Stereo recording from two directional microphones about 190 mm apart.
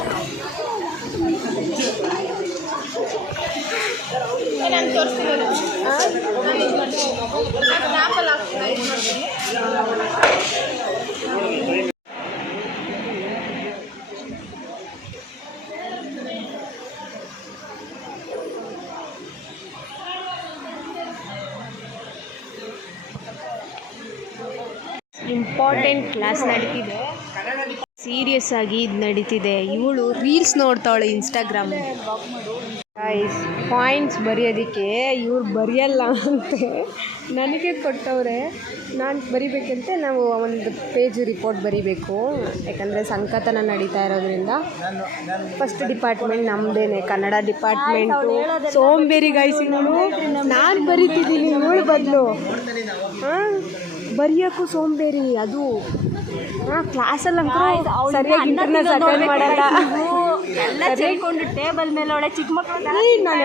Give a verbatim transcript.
ನಾನು ತೋರಿಸ್ತೀನಿ ಆ್ಯಪಲ್ ಹಾಕ್ತೀನಿ. ಇಂಪಾರ್ಟೆಂಟ್ ಕ್ಲಾಸ್ ನಡೀತಿದೆ, ಸೀರಿಯಸ್ ಆಗಿ ಇದು ನಡೀತಿದೆ. ಇವಳು ರೀಲ್ಸ್ ನೋಡ್ತಾವಳೆ ಇನ್ಸ್ಟಾಗ್ರಾಮ್. ಪಾಯಿಂಟ್ಸ್ ಬರೆಯೋದಕ್ಕೆ ಇವ್ರು ಬರೆಯಲ್ಲ ಅಂತೆ, ನನಗೆ ಕೊಟ್ಟವ್ರೆ. ನಾನು ಬರಿಬೇಕಂತೆ, ನಾವು ಒಂದು ಪೇಜ್ ರಿಪೋರ್ಟ್ ಬರಿಬೇಕು, ಯಾಕಂದರೆ ಸಂಕತನ ನಡೀತಾ ಇರೋದ್ರಿಂದ. First department ನಮ್ಮದೇನೆ, Kannada department. ಸೋಂಬೇರಿ guys ಇವಳು, ನಾನು ಬರಿತಿದ್ದೀನಿ ಇವಳು ಬದಲು. ಹಾಂ, ಬರೆಯೋಕ್ಕೂ ಸೋಂಬೇರಿ ಅದು. ಹಾಂ, ಕ್ಲಾಸಲ್ಲಿ ಸರಿಯಾಗಿ ಇಂಟರ್ನಲ್ಸ್ ಅಟೆಂಡ್ ಮಾಡಲ್ಲ. ಎಲ್ಲ ಸೇರಿಕೊಂಡು ಟೇಬಲ್ ಮೇಲೆ ಒಳ್ಳೆ ಚಿಕ್ಕ ಮಕ್ಕಳು.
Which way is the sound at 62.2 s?
10° right (ahead or behind).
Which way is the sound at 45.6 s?
15° right (ahead or behind).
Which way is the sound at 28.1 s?
25° left (ahead or behind).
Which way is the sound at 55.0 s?
20° left (ahead or behind).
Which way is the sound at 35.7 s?
25° left (ahead or behind).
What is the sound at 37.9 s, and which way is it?
Speech, 15° right (ahead or behind).